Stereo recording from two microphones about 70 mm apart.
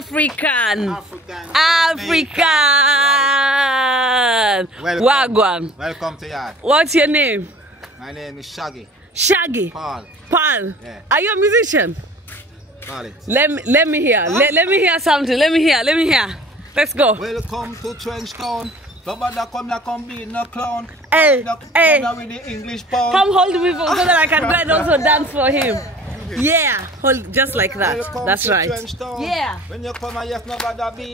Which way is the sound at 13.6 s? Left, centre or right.
Right.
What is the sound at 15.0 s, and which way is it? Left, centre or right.
Speech, centre.